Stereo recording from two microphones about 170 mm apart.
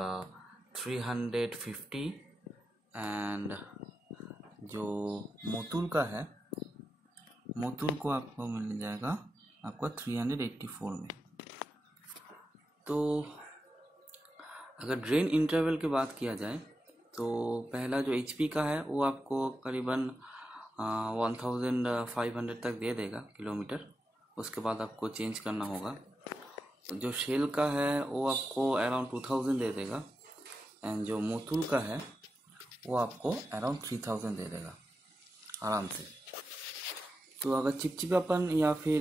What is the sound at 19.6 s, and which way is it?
Speech, 5° right (ahead or behind).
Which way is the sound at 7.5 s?
10° right (ahead or behind).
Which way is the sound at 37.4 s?
10° right (ahead or behind).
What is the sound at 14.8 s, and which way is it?
Speech, 5° right (ahead or behind).